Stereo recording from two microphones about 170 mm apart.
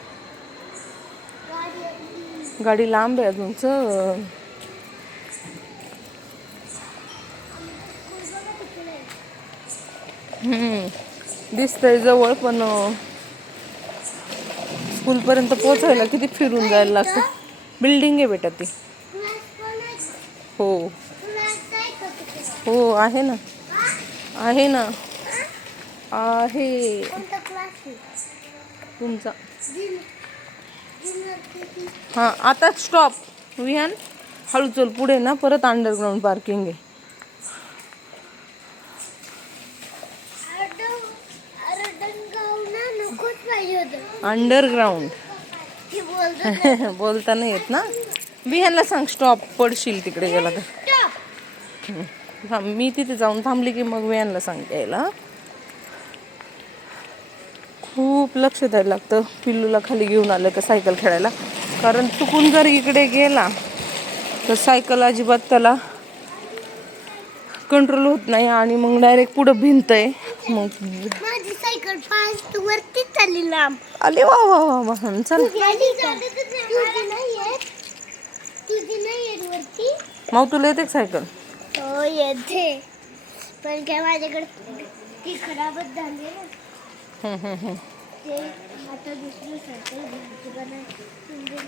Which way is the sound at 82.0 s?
40° right (ahead or behind).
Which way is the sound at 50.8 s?
60° left (ahead or behind).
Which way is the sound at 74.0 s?
25° right (ahead or behind).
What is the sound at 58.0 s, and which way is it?
Speech, 20° right (ahead or behind).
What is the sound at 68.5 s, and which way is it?
Speech, 30° right (ahead or behind).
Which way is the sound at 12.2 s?
20° right (ahead or behind).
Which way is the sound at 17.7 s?
10° right (ahead or behind).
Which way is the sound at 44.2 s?
Centre (ahead or behind).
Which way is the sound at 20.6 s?
5° right (ahead or behind).